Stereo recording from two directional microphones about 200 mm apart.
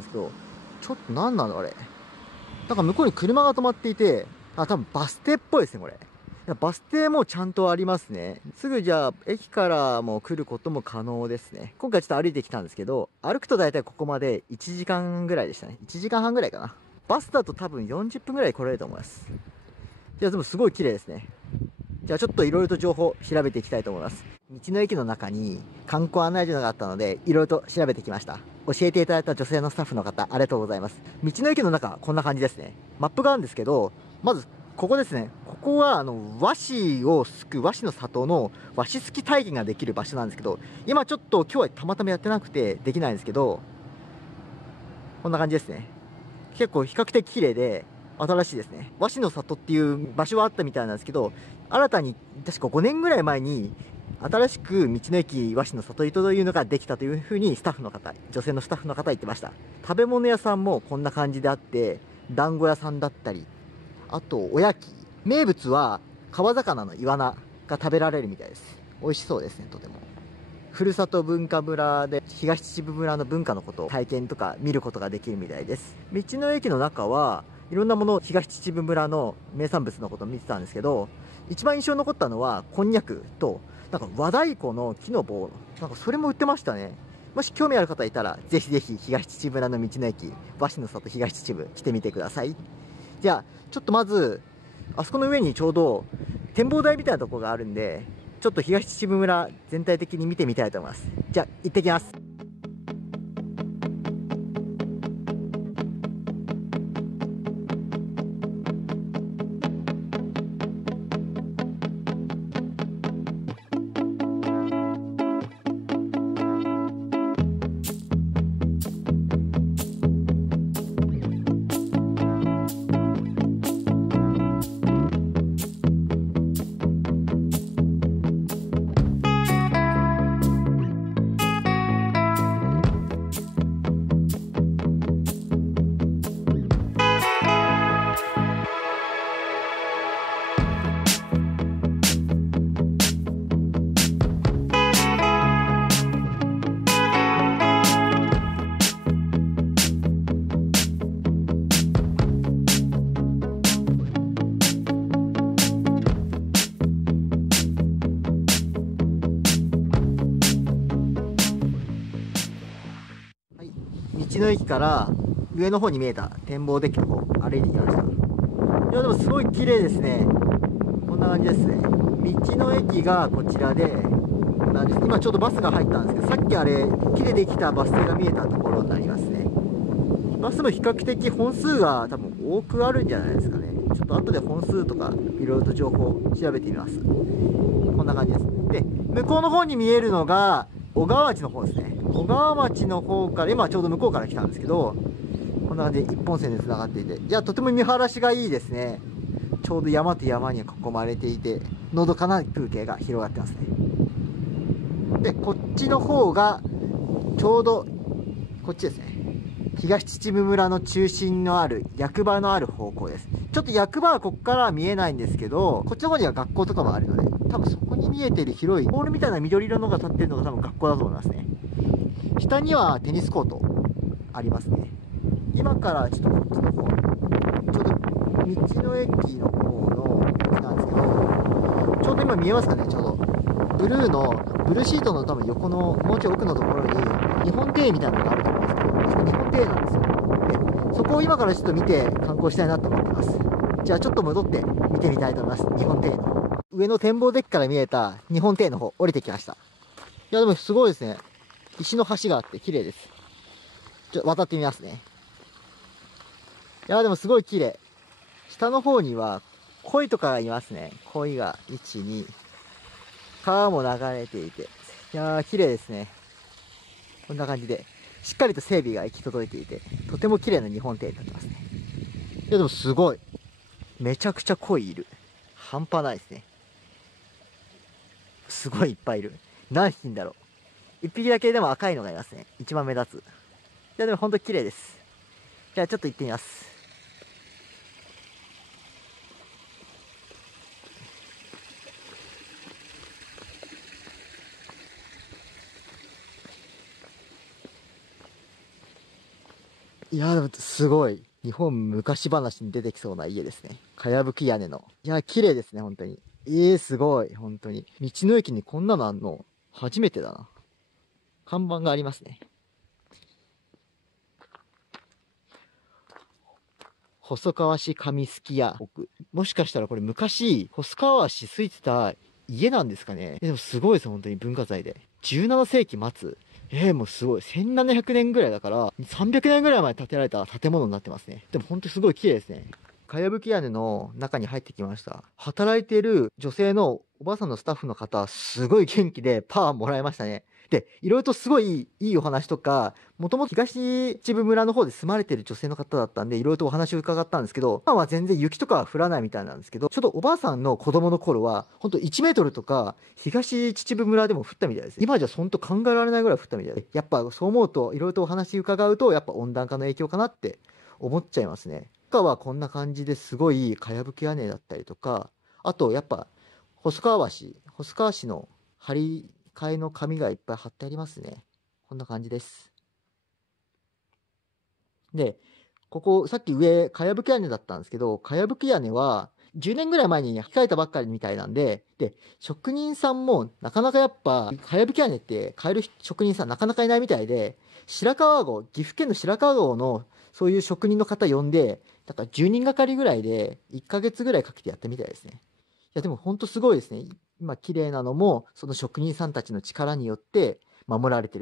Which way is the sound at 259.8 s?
10° left (ahead or behind).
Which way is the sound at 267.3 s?
15° left (ahead or behind).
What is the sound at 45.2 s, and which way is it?
Speech, 5° left (ahead or behind).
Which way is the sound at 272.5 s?
20° left (ahead or behind).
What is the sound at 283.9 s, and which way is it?
Speech, 10° left (ahead or behind).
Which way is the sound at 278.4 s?
10° left (ahead or behind).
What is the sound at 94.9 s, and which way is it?
Speech, 10° left (ahead or behind).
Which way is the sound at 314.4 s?
Centre (ahead or behind).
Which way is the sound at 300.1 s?
25° left (ahead or behind).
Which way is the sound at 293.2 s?
50° right (ahead or behind).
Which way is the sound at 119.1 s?
Centre (ahead or behind).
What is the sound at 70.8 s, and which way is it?
A man's voice, 15° left (ahead or behind).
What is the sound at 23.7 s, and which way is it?
Speech, 10° left (ahead or behind).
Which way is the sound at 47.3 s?
10° left (ahead or behind).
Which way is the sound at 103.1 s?
Centre (ahead or behind).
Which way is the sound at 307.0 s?
20° left (ahead or behind).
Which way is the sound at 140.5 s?
Centre (ahead or behind).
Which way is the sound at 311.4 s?
25° left (ahead or behind).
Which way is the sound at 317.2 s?
30° left (ahead or behind).